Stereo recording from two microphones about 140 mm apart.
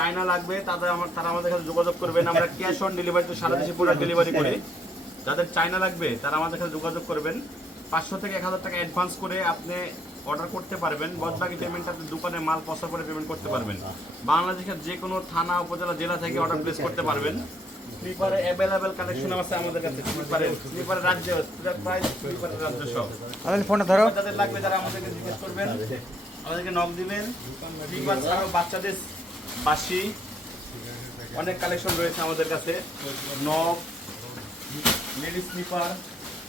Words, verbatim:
আয়না লাগবে তাদের তারা আমাদের সাথে যোগাযোগ করবেন। আমরা ক্যাশ অন ডেলিভারিতে সারা দেশে পুরো ডেলিভারি করি। যাদের চায়না লাগবে তারা আমাদের সাথে যোগাযোগ করবেন। পাঁচশো থেকে এক হাজার টাকা অ্যাডভান্স করে আপনি অর্ডার করতে পারবেন। বাদবাকি পেমেন্ট আপনি দোকানে মাল পৌঁছার পরে পেমেন্ট করতে পারবেন। বাংলাদেশের যে কোনো থানা উপজেলা জেলা থেকে অর্ডার প্লেস করতে পারবেন। স্লিপারে অ্যাভেলেবেল কালেকশন আছে আমাদের কাছে। স্লিপারে স্লিপারে রাজ্য প্রাইস স্লিপারে রাজ্য সব। আপনি ফোনটা ধরো। যাদের লাগবে তারা আমাদেরকে জিজ্ঞেস করবেন, আমাদেরকে নক দিবেন। স্লিপার ছাড়াও বাচ্চাদের বাসি অনেক কালেকশন রয়েছে আমাদের কাছে। Knock, ladies sleeper,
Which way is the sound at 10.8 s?
10° left (ahead or behind).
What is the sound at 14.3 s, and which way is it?
A man's voice, centre (ahead or behind).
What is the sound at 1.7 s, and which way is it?
A man's voice, 5° left (ahead or behind).